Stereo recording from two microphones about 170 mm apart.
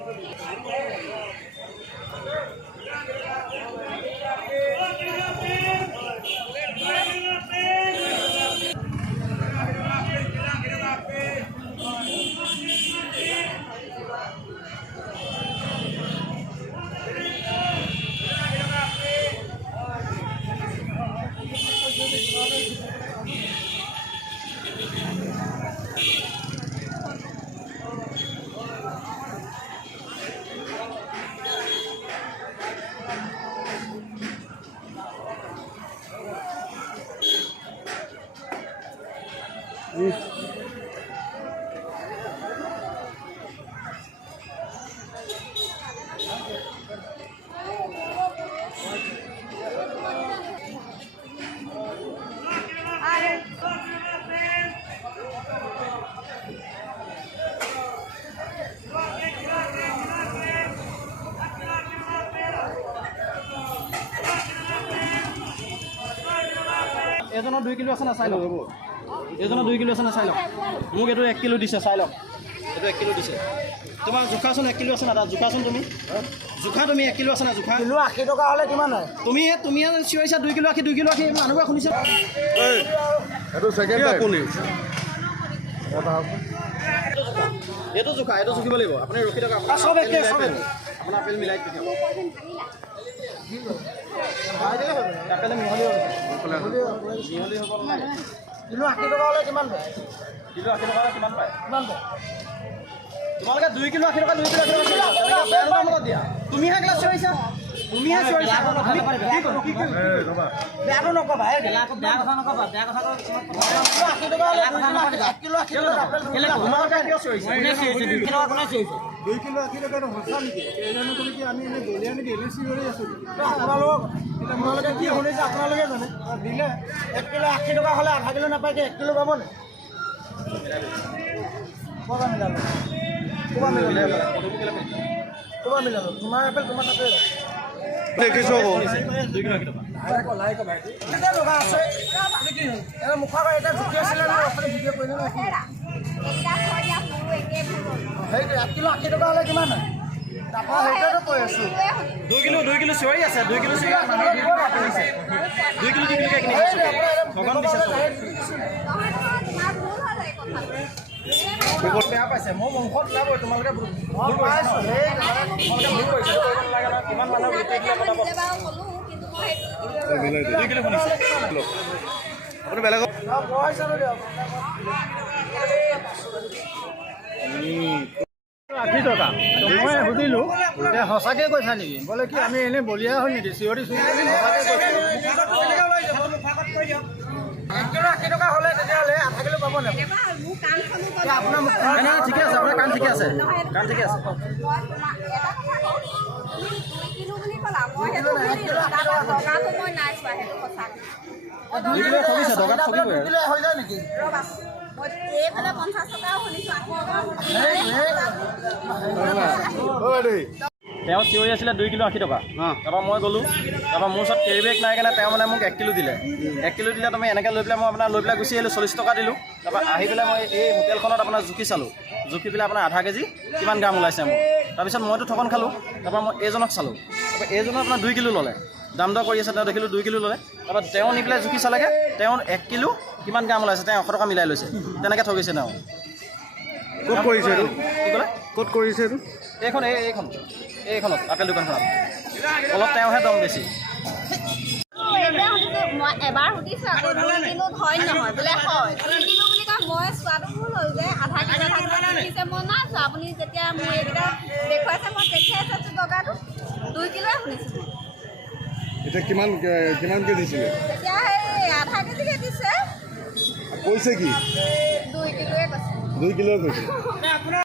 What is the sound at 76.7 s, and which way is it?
A man's voice, 70° left (ahead or behind).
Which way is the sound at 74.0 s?
70° left (ahead or behind).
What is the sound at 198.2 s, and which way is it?
Speech, 25° left (ahead or behind).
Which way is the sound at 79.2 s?
75° left (ahead or behind).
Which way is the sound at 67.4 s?
60° left (ahead or behind).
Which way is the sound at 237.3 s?
20° left (ahead or behind).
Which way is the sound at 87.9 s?
60° left (ahead or behind).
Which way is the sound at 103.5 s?
90° left.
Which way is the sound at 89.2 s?
90° left.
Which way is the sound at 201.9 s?
20° left (ahead or behind).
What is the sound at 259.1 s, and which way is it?
Speech, 65° right (ahead or behind).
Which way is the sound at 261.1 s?
10° left (ahead or behind).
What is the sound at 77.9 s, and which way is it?
A man's voice, 5° left (ahead or behind).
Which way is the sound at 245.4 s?
15° left (ahead or behind).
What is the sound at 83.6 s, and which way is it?
Speech, 10° right (ahead or behind).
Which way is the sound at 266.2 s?
50° right (ahead or behind).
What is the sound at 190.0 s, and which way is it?
Speech, 55° right (ahead or behind).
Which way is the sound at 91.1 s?
90° left.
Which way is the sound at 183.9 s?
50° left (ahead or behind).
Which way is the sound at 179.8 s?
10° left (ahead or behind).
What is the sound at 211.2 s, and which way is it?
A man's voice, 10° left (ahead or behind).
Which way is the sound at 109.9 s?
90° left.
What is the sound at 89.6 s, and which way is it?
A man's voice, 50° left (ahead or behind).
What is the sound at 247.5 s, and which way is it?
Speech, 15° left (ahead or behind).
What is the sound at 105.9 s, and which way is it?
A man's voice, 85° left.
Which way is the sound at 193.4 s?
55° right (ahead or behind).